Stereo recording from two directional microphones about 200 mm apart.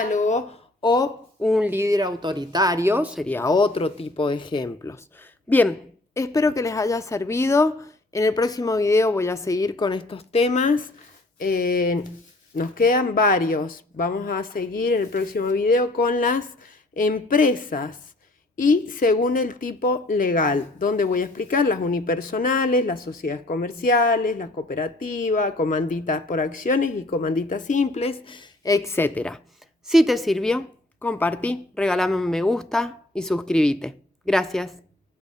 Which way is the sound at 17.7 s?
45° left (ahead or behind).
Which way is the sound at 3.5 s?
25° left (ahead or behind).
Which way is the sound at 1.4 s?
Centre (ahead or behind).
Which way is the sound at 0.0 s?
40° left (ahead or behind).